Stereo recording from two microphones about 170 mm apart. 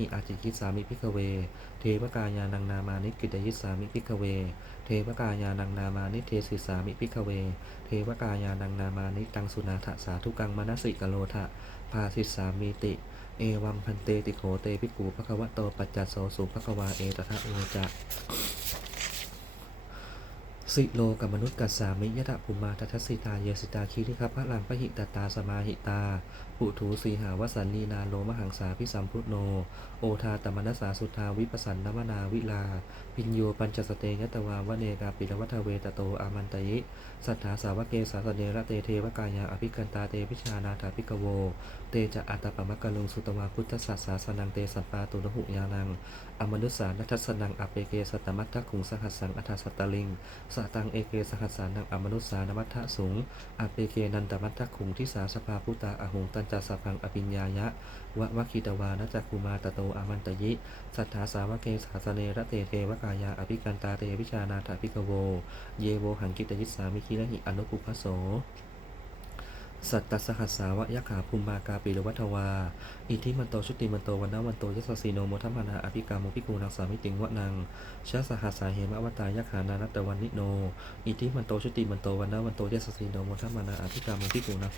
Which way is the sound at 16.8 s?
30° right (ahead or behind).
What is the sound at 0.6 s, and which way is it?
Speech, 5° left (ahead or behind).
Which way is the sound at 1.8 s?
5° left (ahead or behind).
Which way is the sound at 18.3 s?
10° left (ahead or behind).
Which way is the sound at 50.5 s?
5° left (ahead or behind).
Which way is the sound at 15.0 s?
35° right (ahead or behind).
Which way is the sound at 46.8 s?
10° left (ahead or behind).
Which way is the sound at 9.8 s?
10° left (ahead or behind).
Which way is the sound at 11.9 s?
5° left (ahead or behind).